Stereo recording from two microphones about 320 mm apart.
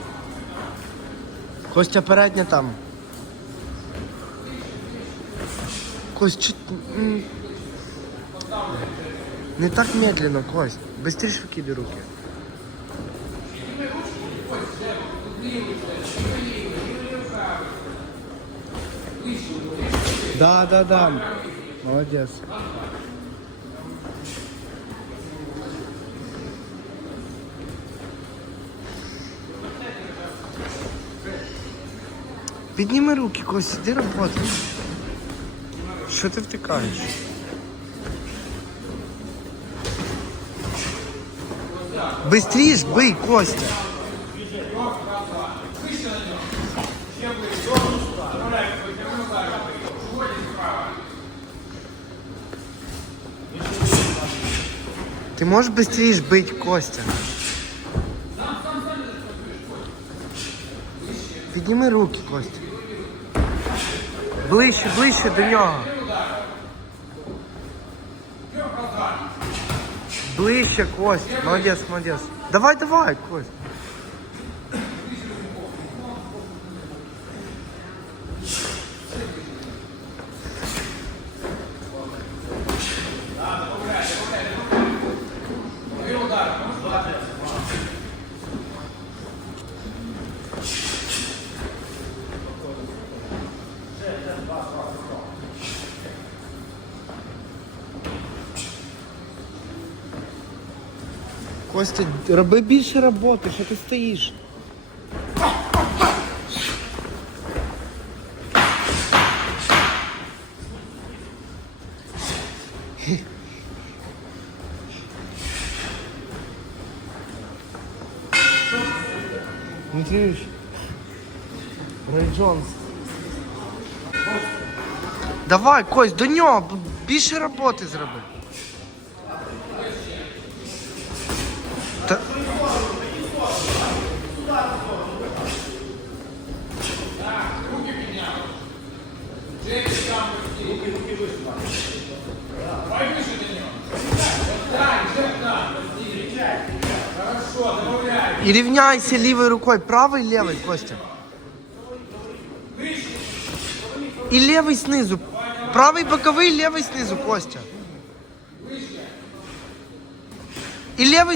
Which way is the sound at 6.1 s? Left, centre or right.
Centre.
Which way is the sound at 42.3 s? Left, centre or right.
Centre.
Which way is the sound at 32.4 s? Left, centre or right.
Centre.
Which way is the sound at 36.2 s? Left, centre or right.
Centre.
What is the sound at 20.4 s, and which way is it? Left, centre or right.
Speech, right.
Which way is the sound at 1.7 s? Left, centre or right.
Centre.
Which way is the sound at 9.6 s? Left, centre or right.
Centre.